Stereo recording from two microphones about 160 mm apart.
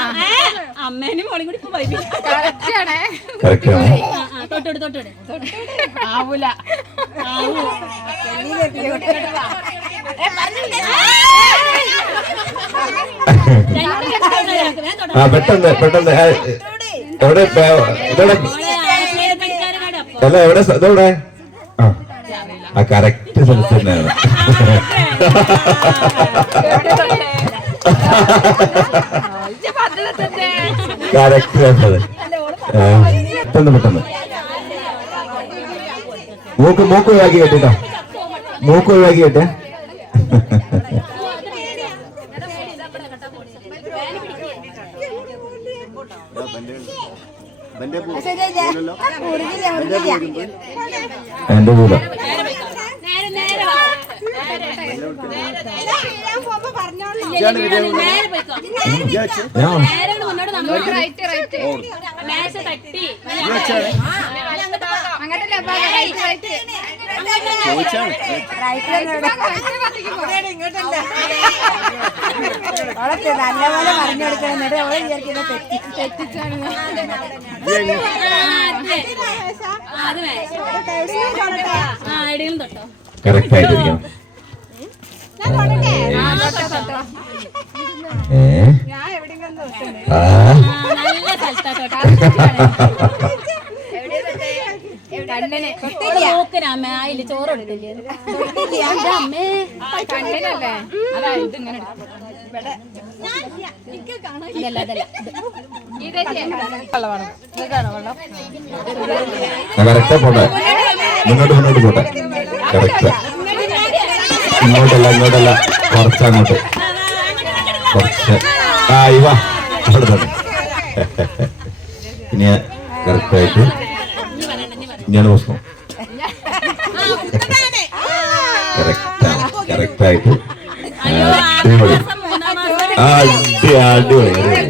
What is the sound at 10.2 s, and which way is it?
Speech, 5° right (ahead or behind).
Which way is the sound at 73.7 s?
10° right (ahead or behind).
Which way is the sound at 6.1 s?
10° right (ahead or behind).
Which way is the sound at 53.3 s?
10° right (ahead or behind).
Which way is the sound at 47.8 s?
15° left (ahead or behind).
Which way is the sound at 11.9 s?
10° right (ahead or behind).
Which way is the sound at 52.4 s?
10° right (ahead or behind).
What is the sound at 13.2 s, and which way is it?
Speech, 20° left (ahead or behind).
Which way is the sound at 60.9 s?
Centre (ahead or behind).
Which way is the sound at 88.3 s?
25° left (ahead or behind).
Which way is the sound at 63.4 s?
Centre (ahead or behind).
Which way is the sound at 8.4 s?
20° left (ahead or behind).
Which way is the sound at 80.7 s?
25° left (ahead or behind).